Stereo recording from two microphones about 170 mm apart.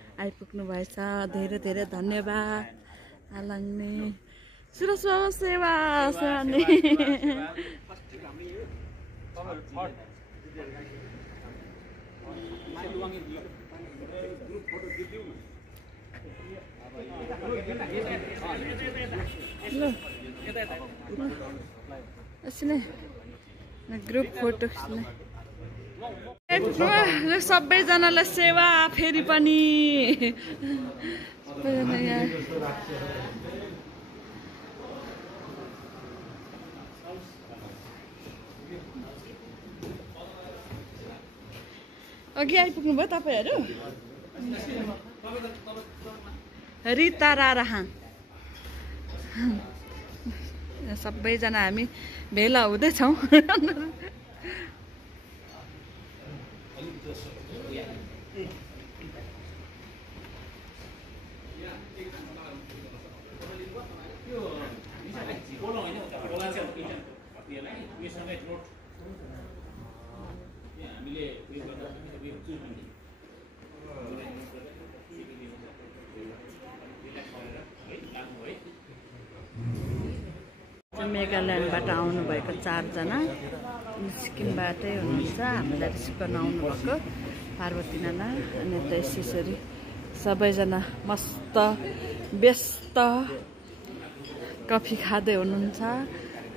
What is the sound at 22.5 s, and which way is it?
Speech, 25° right (ahead or behind).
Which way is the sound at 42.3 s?
30° right (ahead or behind).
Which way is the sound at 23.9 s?
15° right (ahead or behind).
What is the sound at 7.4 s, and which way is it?
A woman's voice, 5° right (ahead or behind).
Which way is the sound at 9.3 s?
20° right (ahead or behind).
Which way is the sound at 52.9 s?
10° right (ahead or behind).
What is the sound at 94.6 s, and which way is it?
A woman's voice, 20° right (ahead or behind).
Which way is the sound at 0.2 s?
20° right (ahead or behind).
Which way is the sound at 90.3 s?
30° right (ahead or behind).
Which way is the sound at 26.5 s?
10° right (ahead or behind).